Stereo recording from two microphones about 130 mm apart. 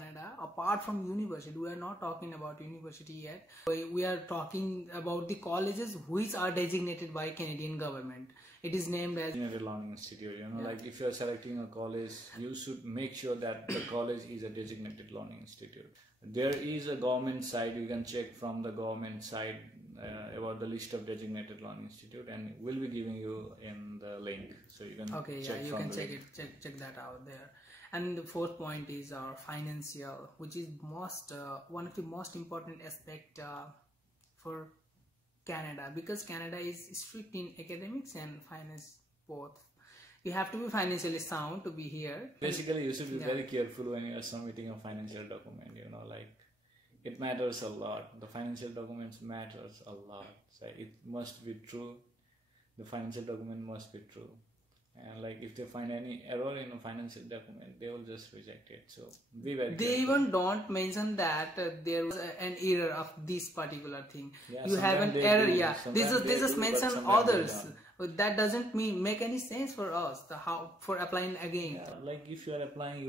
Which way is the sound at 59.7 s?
25° left (ahead or behind).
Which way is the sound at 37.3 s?
25° left (ahead or behind).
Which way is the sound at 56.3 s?
40° right (ahead or behind).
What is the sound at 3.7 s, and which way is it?
A man's voice, 20° left (ahead or behind).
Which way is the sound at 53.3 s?
30° right (ahead or behind).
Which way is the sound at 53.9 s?
45° right (ahead or behind).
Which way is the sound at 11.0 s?
30° right (ahead or behind).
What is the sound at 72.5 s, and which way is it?
Speech, 50° right (ahead or behind).